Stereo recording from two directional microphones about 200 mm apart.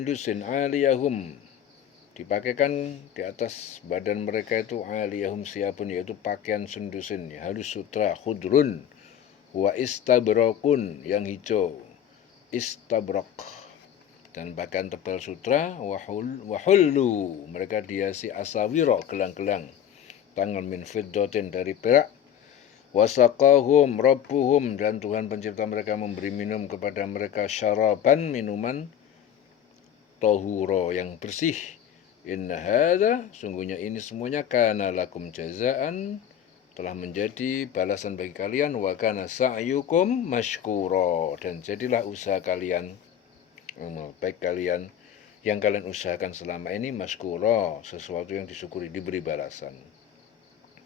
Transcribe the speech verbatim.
Sundusin aliyahum, dipakaikan di atas badan mereka itu aliyahum siapun, yaitu pakaian sundusin, halus sutra, khudrun, wa istabrakun, yang hijau, istabrak, dan pakaian tebal sutra, wahul, wahullu, mereka dihiasi asawiro, gelang-gelang, tangan min fiddatin, dari perak, wasaqahum rabbuhum, dan Tuhan pencipta mereka memberi minum kepada mereka syaraban, minuman tahuro, yang bersih. Inna hadza, sungguhnya ini semuanya, kana lakum jazaan, telah menjadi balasan bagi kalian, wa kana sa'yukum mashkura, dan jadilah usaha kalian, baik kalian yang kalian usahakan selama ini, mashkura, sesuatu yang disyukuri, diberi balasan.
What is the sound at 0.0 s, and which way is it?
Speech, 35° left (ahead or behind).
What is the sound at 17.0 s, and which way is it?
Speech, 35° left (ahead or behind).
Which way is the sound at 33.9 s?
35° left (ahead or behind).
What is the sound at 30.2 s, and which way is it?
Speech, 35° left (ahead or behind).